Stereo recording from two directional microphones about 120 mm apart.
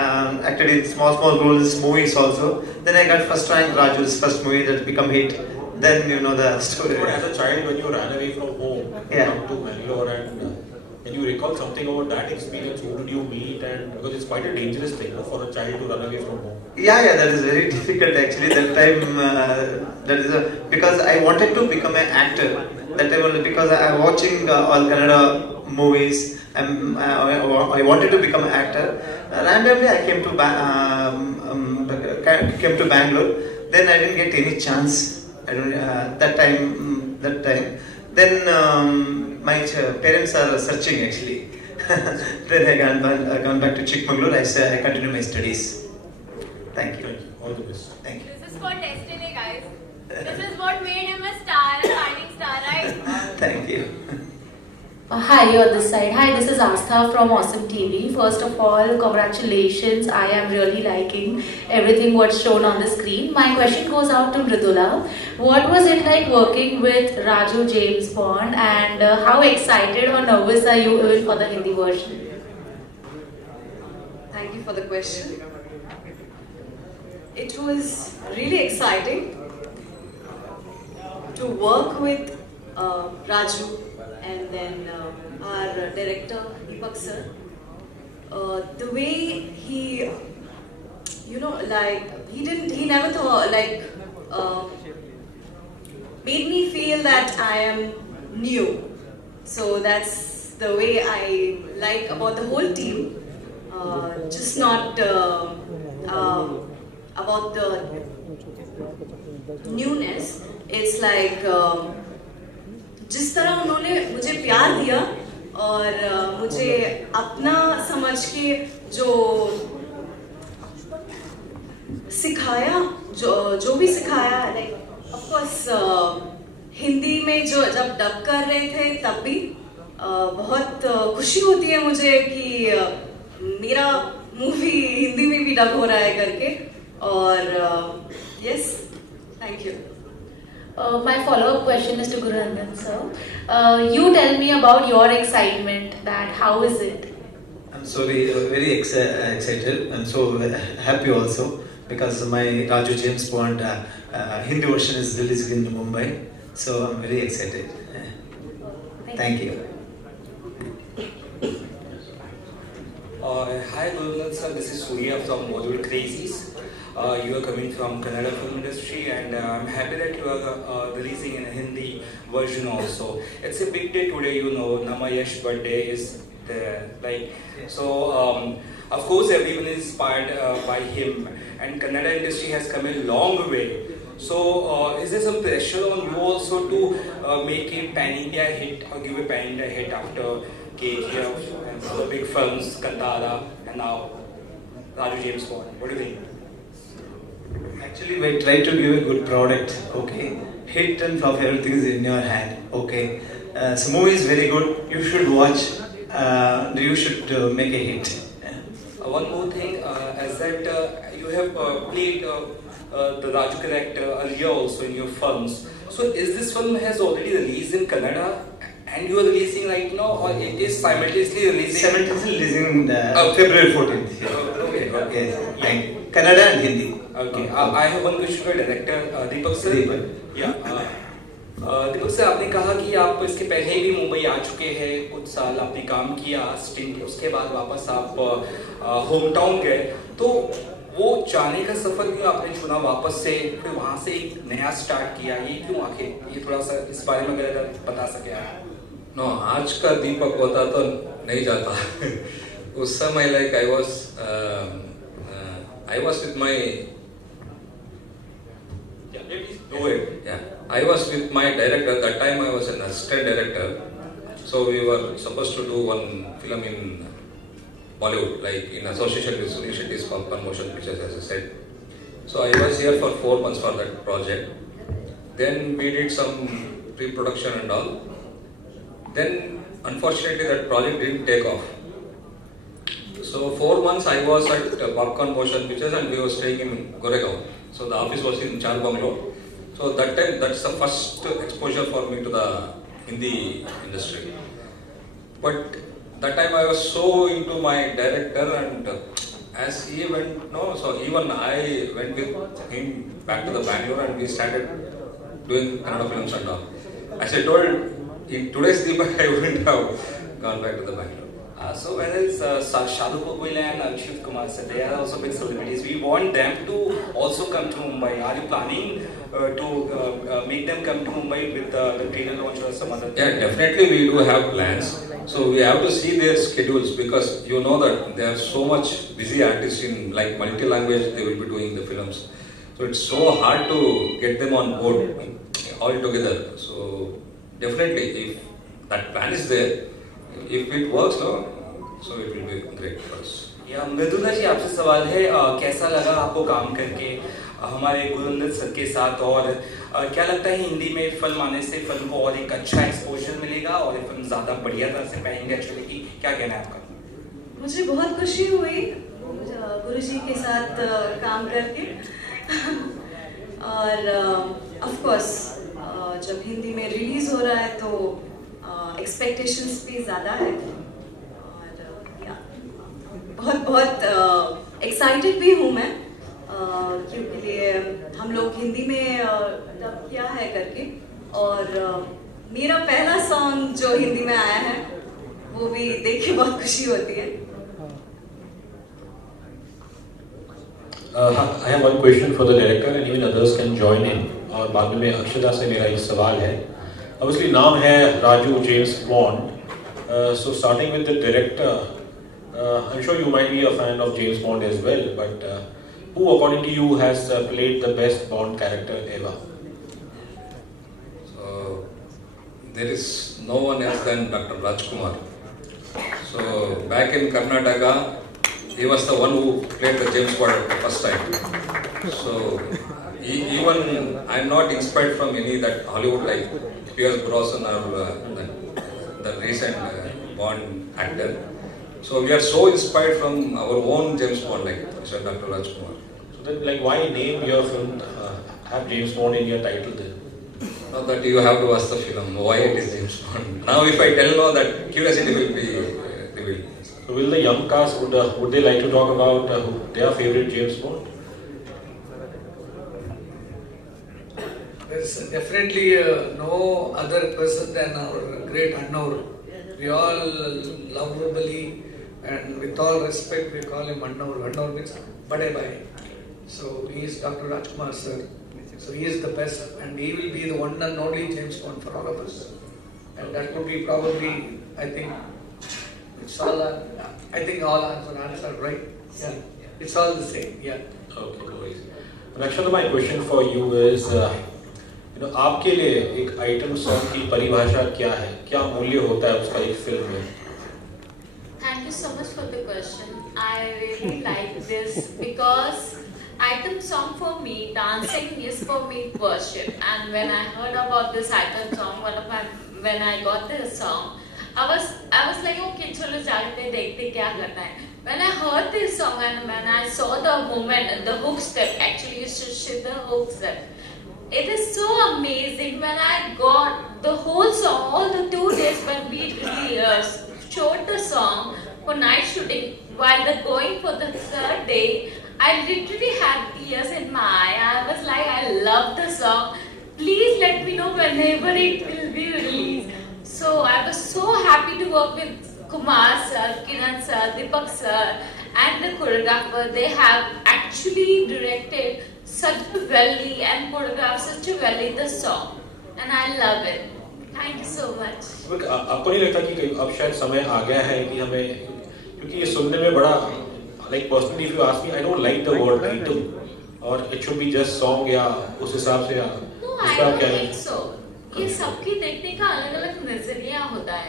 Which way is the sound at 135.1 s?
30° left (ahead or behind).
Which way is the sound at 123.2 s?
30° left (ahead or behind).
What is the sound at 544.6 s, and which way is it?
A man's voice, 30° left (ahead or behind).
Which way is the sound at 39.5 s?
30° left (ahead or behind).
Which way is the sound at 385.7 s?
30° left (ahead or behind).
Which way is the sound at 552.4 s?
30° left (ahead or behind).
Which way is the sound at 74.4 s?
30° left (ahead or behind).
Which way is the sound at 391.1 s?
30° left (ahead or behind).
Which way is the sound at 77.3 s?
30° left (ahead or behind).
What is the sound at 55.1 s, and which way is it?
A woman's voice, 30° left (ahead or behind).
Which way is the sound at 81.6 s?
30° left (ahead or behind).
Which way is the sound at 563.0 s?
30° left (ahead or behind).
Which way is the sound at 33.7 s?
30° left (ahead or behind).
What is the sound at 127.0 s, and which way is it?
Speech, 30° left (ahead or behind).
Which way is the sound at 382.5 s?
35° left (ahead or behind).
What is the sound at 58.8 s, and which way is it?
A woman's voice, 30° left (ahead or behind).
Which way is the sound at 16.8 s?
30° left (ahead or behind).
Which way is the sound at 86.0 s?
30° left (ahead or behind).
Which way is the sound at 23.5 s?
35° left (ahead or behind).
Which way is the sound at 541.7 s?
30° left (ahead or behind).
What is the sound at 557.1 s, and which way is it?
A man's voice, 30° left (ahead or behind).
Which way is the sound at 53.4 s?
35° left (ahead or behind).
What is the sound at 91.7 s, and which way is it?
A woman's voice, 30° left (ahead or behind).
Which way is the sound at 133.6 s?
30° left (ahead or behind).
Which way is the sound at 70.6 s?
30° left (ahead or behind).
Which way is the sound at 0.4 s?
35° left (ahead or behind).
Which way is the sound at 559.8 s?
35° left (ahead or behind).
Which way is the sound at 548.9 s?
30° left (ahead or behind).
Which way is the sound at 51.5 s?
15° right (ahead or behind).